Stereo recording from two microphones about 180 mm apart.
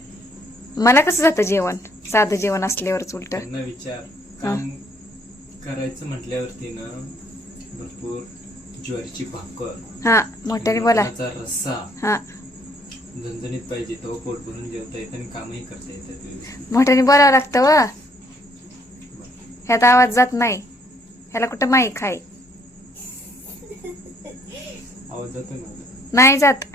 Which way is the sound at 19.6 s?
15° left (ahead or behind).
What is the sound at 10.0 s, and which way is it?
A woman's voice, 15° left (ahead or behind).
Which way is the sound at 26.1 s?
15° left (ahead or behind).